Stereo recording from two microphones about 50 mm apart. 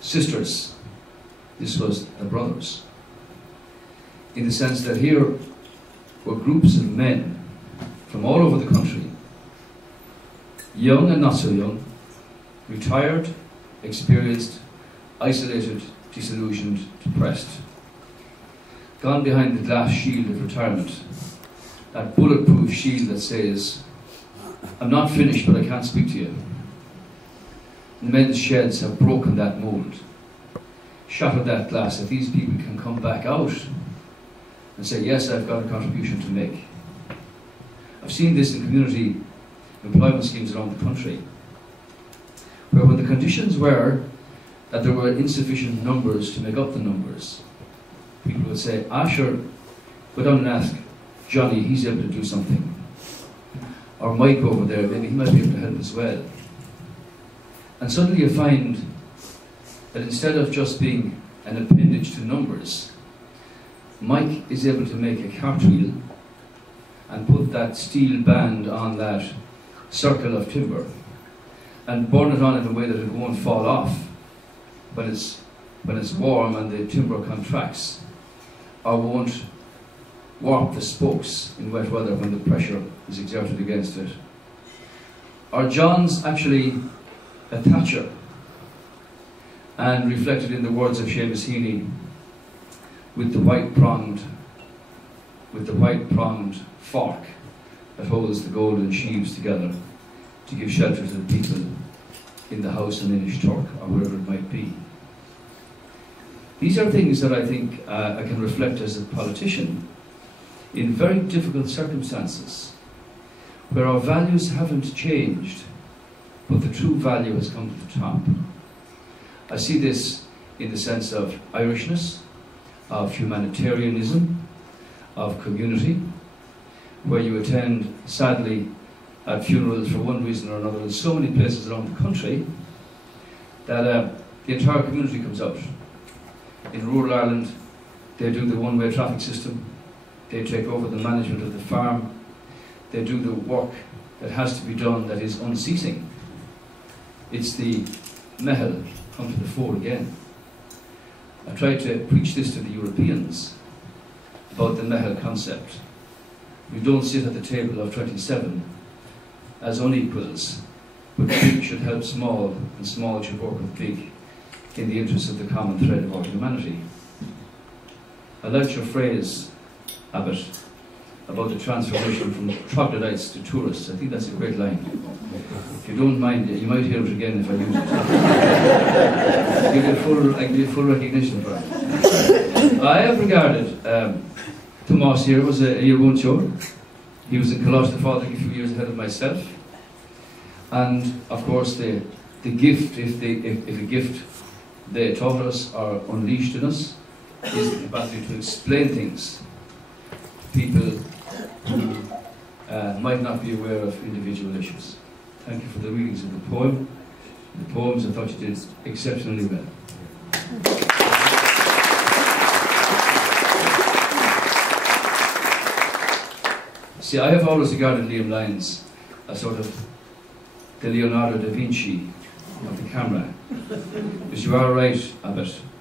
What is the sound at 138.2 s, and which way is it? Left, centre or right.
A man's voice, centre.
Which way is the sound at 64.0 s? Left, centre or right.
Centre.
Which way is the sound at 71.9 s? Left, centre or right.
Centre.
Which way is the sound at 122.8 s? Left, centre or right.
Centre.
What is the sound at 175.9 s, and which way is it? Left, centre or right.
A man's voice, centre.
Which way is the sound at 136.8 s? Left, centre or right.
Centre.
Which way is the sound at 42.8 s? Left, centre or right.
Centre.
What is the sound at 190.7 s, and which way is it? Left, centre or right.
A man's voice, centre.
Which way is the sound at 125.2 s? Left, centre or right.
Right.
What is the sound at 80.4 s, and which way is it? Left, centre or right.
Speech, centre.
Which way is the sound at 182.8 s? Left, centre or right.
Centre.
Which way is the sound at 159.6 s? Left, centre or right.
Centre.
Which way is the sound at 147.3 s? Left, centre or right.
Centre.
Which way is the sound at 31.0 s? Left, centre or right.
Centre.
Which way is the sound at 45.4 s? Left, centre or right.
Centre.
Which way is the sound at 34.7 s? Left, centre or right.
Centre.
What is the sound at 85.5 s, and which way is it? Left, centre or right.
Speech, centre.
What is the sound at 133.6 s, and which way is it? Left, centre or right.
A man's voice, centre.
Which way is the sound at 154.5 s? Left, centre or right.
Centre.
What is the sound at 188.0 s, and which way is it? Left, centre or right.
A man's voice, centre.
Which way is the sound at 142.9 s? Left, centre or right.
Centre.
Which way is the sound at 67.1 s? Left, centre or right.
Centre.